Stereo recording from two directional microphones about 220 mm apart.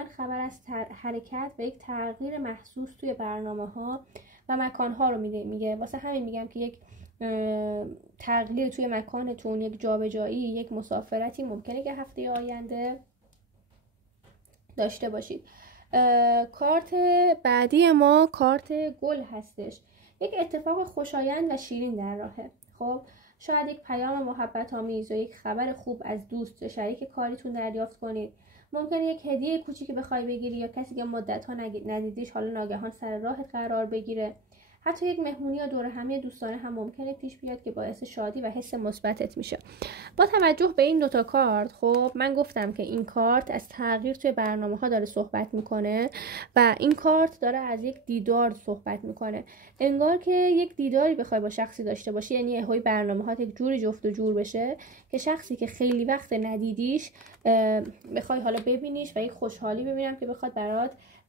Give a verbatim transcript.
خبر از حرکت و یک تغییر محسوس توی برنامه‌ها و مکان‌ها رو میده میگه. واسه همین میگم که یک تغییر توی مکانتون، یک جابجایی، یک مسافرتی ممکنه که هفته آینده داشته باشید. کارت بعدی ما کارت گل هستش. یک اتفاق خوشایند و شیرین در راهه. خب شاید یک پیام محبت آمیز و یک خبر خوب از دوست شریک کاریتون دریافت کنید. ممکنه یک هدیه کوچیکی بخوای بگیری یا کسی که مدت‌ها ندیدیش حالا ناگهان سر راهت قرار بگیره. حتی یک مهمونی یا دور همی دوستانه هم ممکنه پیش بیاد که باعث شادی و حس مثبتت میشه. با توجه به این دوتا کارت، خب من گفتم که این کارت از تغییر توی برنامه‌ها داره صحبت میکنه و این کارت داره از یک دیدار صحبت میکنه. انگار که یک دیداری بخوای با شخصی داشته باشی، یعنی یهوی برنامه‌هات یک جوری جفت و جور بشه که شخصی که خیلی وقت ندیدیش بخوای حالا ببینیش و یک خوشحالی ببینم که بخواد برات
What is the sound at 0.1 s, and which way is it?
Speech, 35° right (ahead or behind).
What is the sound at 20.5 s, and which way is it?
A woman's voice, 35° right (ahead or behind).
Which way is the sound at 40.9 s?
45° right (ahead or behind).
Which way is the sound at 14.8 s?
40° right (ahead or behind).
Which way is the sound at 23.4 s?
40° right (ahead or behind).